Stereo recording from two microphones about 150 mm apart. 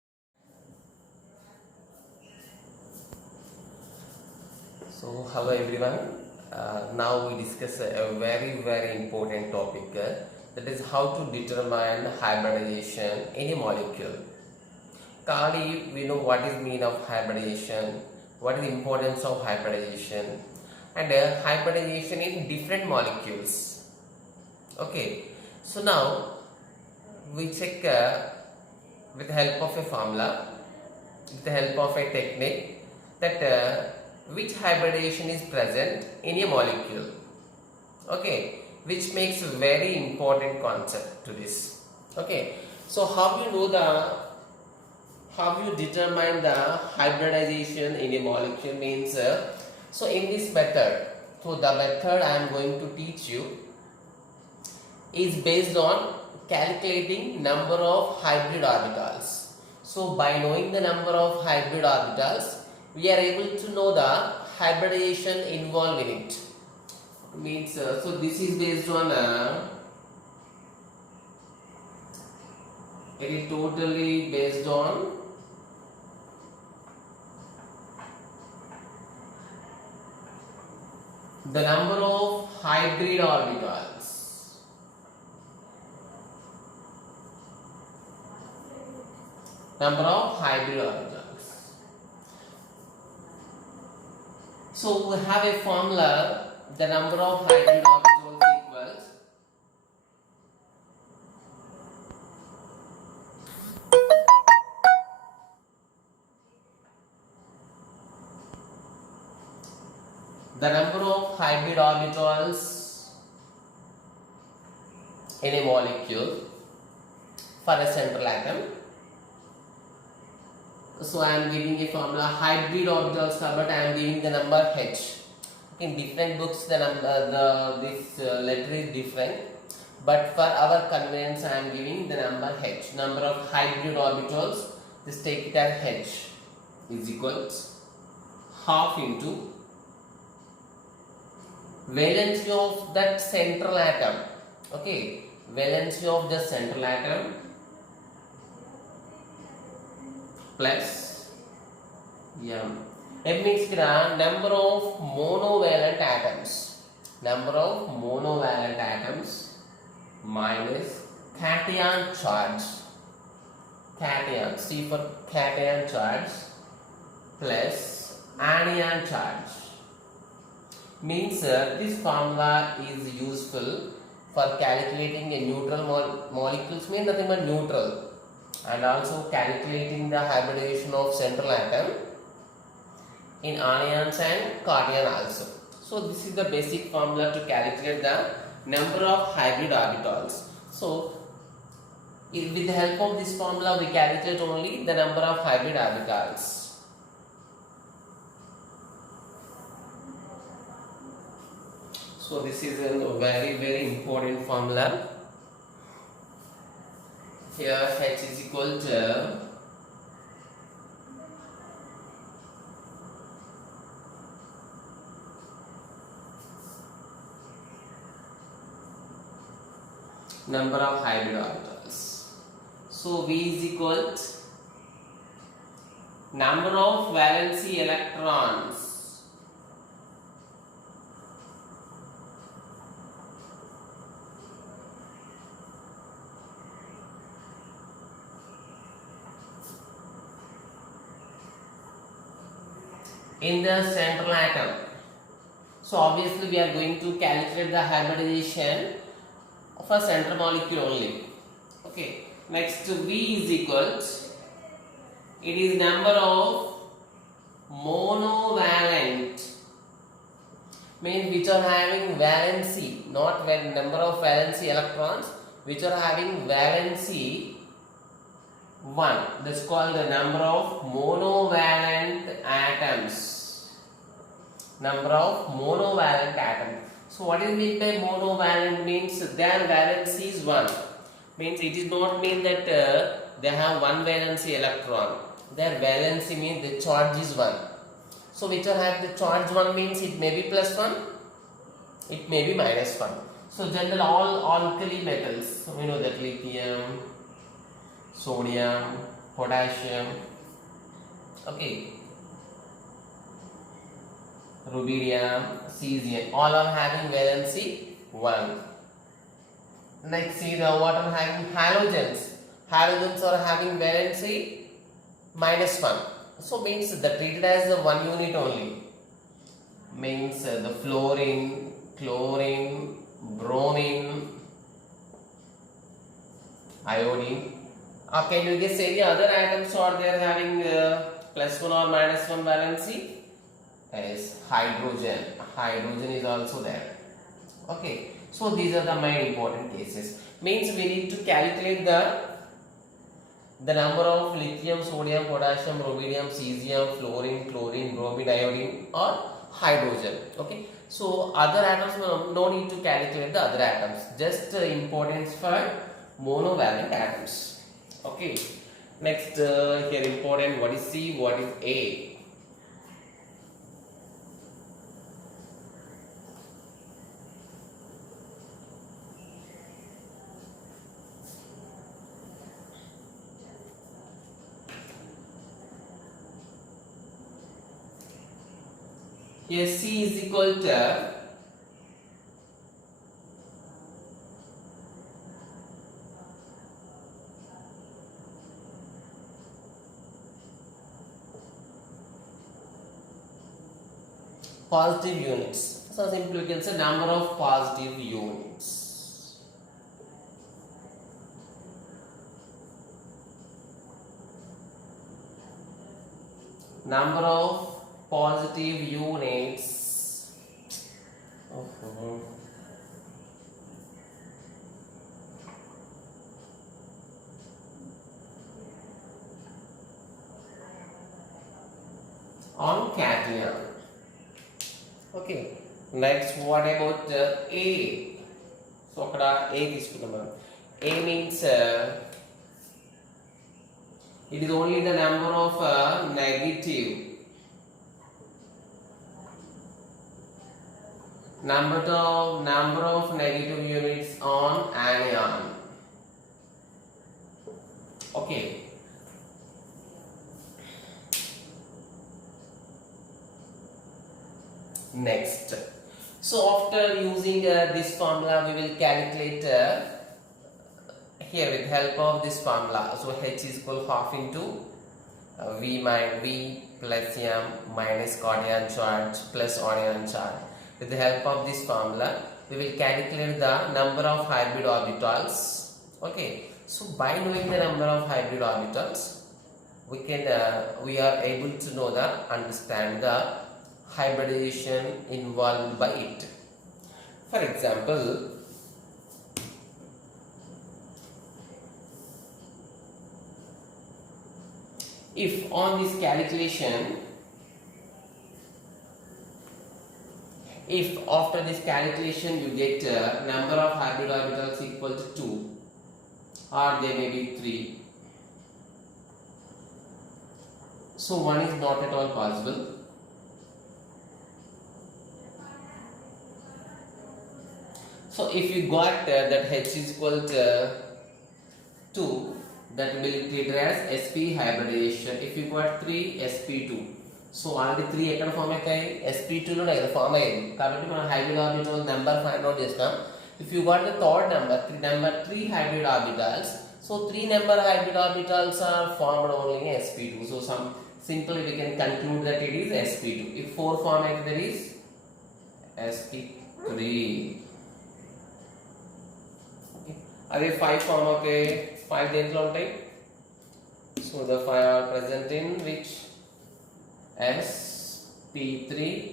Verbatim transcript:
So hello everyone, uh, now we discuss a very very important topic, uh, that is how to determine hybridization in a molecule. Currently we know what is mean of hybridization, what is the importance of hybridization, and uh, hybridization in different molecules. Okay, so now we check uh, with the help of a formula, with the help of a technique, that uh, which hybridization is present in a molecule. Okay, which makes a very important concept to this. Okay, so how you know the how you determine the hybridization in a molecule means uh, so in this method, so the method I am going to teach you is based on calculating number of hybrid orbitals. So by knowing the number of hybrid orbitals, we are able to know the hybridization involved in it. Means uh, so this is based on uh, it is totally based on the number of hybrid orbitals. Number of hybrid orbitals. So we have a formula, the number of hybrid orbitals equals the number of hybrid orbitals in a molecule for a central atom. So I am giving a formula hybrid orbitals, but I am giving the number H. In different books the number the this uh, letter is different, but for our convenience I am giving the number H. Number of hybrid orbitals, just take it as H is equals half into valency of that central atom. Okay, valency of the central atom plus M. M means the number of monovalent atoms. Number of monovalent atoms minus cation charge. Cation, C for cation charge plus anion charge. Means uh, this formula is useful for calculating a neutral mo molecules, mean nothing but neutral, and also calculating the hybridization of central atom in anions and cation also. So this is the basic formula to calculate the number of hybrid orbitals. So with the help of this formula we calculate only the number of hybrid orbitals. So this is a very very important formula. Here H is equal to number of hybrid orbitals. So V is equal to number of valency electrons in the central atom. So obviously we are going to calculate the hybridization of a central molecule only. Okay, next V is equal to, it is number of monovalent, means which are having valency, not when number of valency electrons, which are having valency one. That's called the number of monovalent atoms. Number of monovalent atoms. So what is meant by monovalent? Means their valency is one. Means it is not mean that uh, they have one valency electron. Their valency means the charge is one. So which are have the charge one means it may be plus one, it may be minus one. So general all alkali metals, so we know that lithium, sodium, potassium, okay, rubidium, cesium, all are having valency one. Next, see the what are having halogens. Halogens are having valency minus one. So means the treated as the one unit only. Means uh, the fluorine, chlorine, bromine, iodine. Uh, can you guess any other atoms are there having uh, plus one or minus one valency? Yes, hydrogen. Hydrogen is also there. Okay. So these are the main important cases. Means we need to calculate the the number of lithium, sodium, potassium, rubidium, cesium, fluorine, chlorine, bromine, iodine or hydrogen. Okay. So other atoms, no need to calculate the other atoms. Just uh, importance for monovalent atoms. Okay. Next uh, here important, what is C, what is A? Here C is equal to positive units. So simply we can say number of positive units. Number of positive units uh-huh. on cation. Okay. Next, what about uh, A? So akkada A తీసుకుందాం. A means uh, it is only the number of uh, negative number of number of negative units on anion. Okay. Next, so after using uh, this formula, we will calculate uh, here with help of this formula. So H is equal half into uh, V minus V plus M minus cation charge plus anion charge. With the help of this formula, we will calculate the number of hybrid orbitals. Okay. So by knowing the number of hybrid orbitals, we can uh, we are able to know the understand the hybridization involved by it. For example, if on this calculation, if after this calculation you get uh, number of hybrid orbitals equal to two, or they may be three, so one is not at all possible. So if you got uh, that H is equal to two, that will be treated as S P hybridization. If you got three, S P two. So already three ekkada form aytayi, S P two lo ikkada form ayindi. Kabatti mana hybrid orbital number find out chestam. If you got the third number, three, number three hybrid orbitals, so three number hybrid orbitals are formed only in S P two. So some simply we can conclude that it is S P two. If four form aythe, there is S P three. Are five form okay? Five dentlo untayi. So the five are present in which S P three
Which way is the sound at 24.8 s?
15° left (ahead or behind).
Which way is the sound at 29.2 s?
10° left (ahead or behind).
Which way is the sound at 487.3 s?
45° left (ahead or behind).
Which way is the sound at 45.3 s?
50° left (ahead or behind).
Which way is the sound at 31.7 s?
15° left (ahead or behind).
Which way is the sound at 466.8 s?
20° left (ahead or behind).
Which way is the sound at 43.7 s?
50° left (ahead or behind).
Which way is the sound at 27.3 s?
15° left (ahead or behind).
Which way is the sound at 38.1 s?
15° left (ahead or behind).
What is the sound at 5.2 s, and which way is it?
A man's voice, 20° left (ahead or behind).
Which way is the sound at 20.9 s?
15° left (ahead or behind).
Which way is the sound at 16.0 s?
15° left (ahead or behind).